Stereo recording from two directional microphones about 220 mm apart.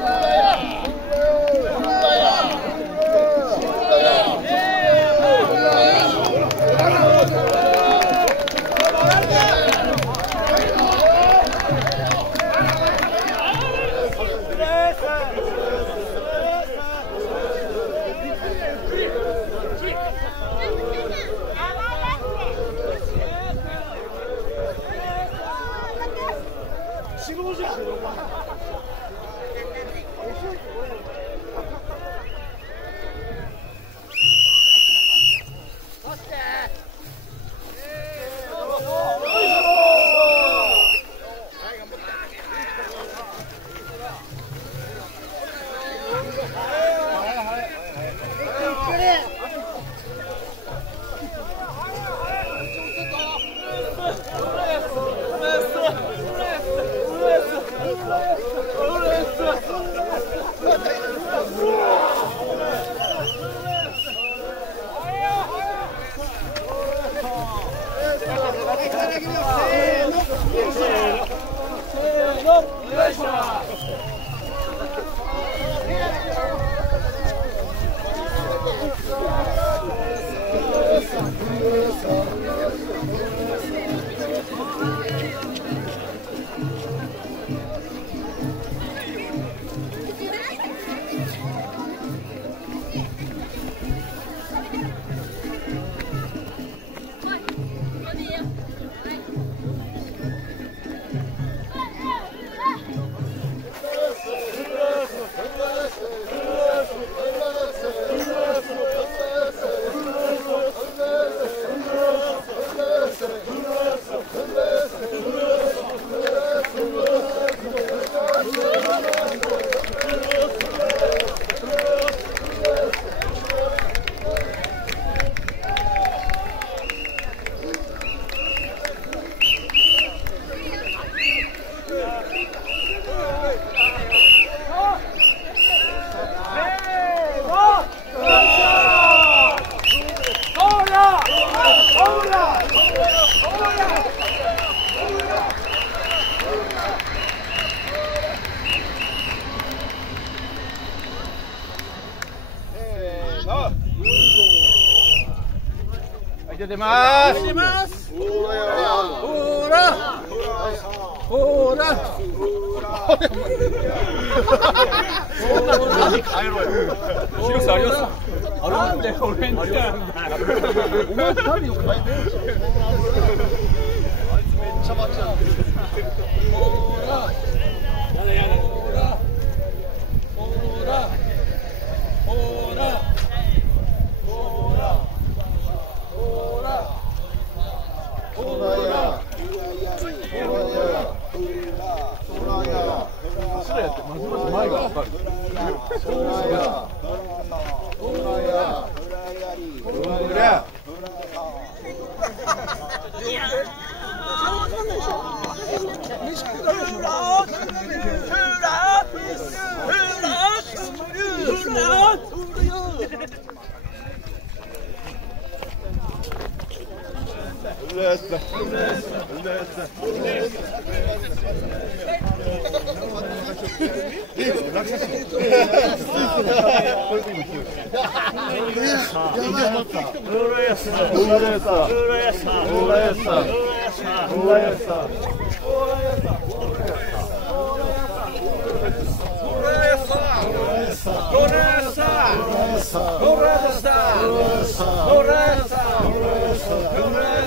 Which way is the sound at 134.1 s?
10° right (ahead or behind).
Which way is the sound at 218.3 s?
45° left (ahead or behind).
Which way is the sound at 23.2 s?
20° left (ahead or behind).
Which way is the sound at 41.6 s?
45° left (ahead or behind).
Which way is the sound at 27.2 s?
25° right (ahead or behind).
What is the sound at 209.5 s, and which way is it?
Hubbub, 10° left (ahead or behind).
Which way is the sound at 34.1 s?
30° left (ahead or behind).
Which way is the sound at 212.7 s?
25° left (ahead or behind).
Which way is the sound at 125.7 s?
50° right (ahead or behind).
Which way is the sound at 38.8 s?
20° left (ahead or behind).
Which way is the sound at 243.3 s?
45° right (ahead or behind).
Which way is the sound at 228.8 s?
20° right (ahead or behind).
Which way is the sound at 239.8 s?
45° right (ahead or behind).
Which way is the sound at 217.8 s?
30° left (ahead or behind).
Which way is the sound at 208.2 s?
15° left (ahead or behind).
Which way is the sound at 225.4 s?
40° right (ahead or behind).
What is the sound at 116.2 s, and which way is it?
Run, 55° right (ahead or behind).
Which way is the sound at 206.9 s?
15° left (ahead or behind).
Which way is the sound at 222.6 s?
30° right (ahead or behind).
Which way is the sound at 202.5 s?
15° left (ahead or behind).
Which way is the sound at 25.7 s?
15° left (ahead or behind).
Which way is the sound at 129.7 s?
5° left (ahead or behind).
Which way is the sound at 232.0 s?
40° right (ahead or behind).